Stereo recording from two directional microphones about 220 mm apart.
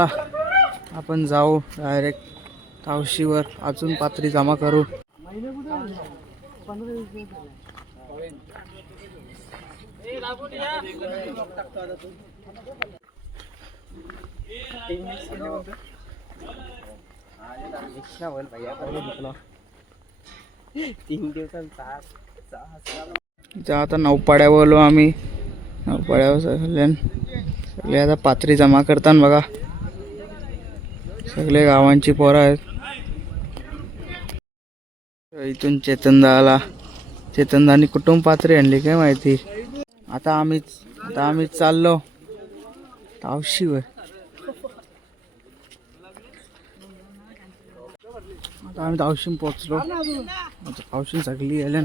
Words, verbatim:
आपण जाऊ डायरेक्ट तावशीवर, अजून पात्री जमा करू. तीन दिवसांचा आता नौपाड्यावर आलो आम्ही. नौपाड्यावर सगळ्यां सगळे आता पात्री जमा करतात बघा. सगळे गावांची पोरं आहेत. इथून चेतनदाला चेतनदानी कुटुंब पात्री आणली काय माहिती. आता आम्ही आता आम्ही चाललो तावशीवर. आता आम्ही तावशीन पोचलो. तावशीन सगळी आल्या.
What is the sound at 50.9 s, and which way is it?
Speech, 25° right (ahead or behind).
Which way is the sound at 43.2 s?
10° right (ahead or behind).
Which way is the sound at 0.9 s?
10° right (ahead or behind).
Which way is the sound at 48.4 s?
15° right (ahead or behind).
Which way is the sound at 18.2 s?
5° left (ahead or behind).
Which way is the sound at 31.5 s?
10° right (ahead or behind).